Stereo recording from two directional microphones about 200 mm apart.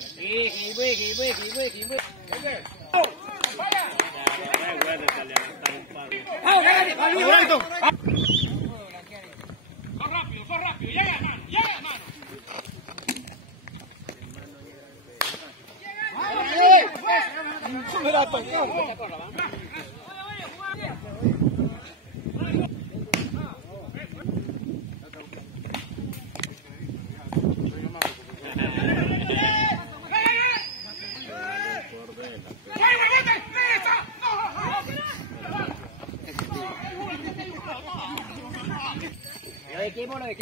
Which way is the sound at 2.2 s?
25° right (ahead or behind).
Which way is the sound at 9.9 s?
35° left (ahead or behind).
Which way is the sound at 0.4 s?
20° left (ahead or behind).